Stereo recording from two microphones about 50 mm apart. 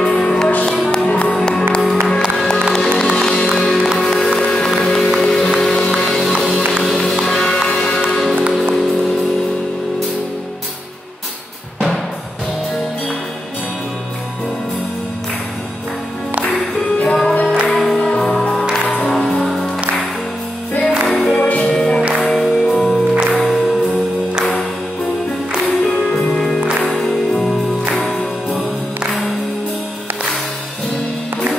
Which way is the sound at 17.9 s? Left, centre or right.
Centre.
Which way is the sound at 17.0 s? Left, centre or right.
Centre.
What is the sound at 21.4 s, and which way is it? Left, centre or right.
Music, left.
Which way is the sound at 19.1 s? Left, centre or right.
Centre.